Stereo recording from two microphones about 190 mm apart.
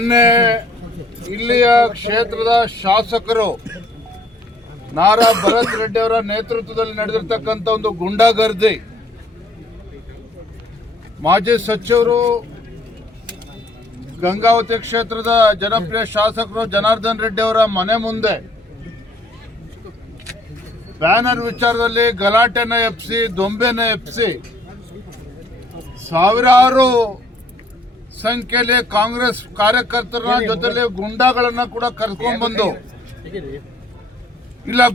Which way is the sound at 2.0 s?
20° right (ahead or behind).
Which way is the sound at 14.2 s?
15° right (ahead or behind).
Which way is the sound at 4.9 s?
20° right (ahead or behind).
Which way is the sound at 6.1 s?
30° right (ahead or behind).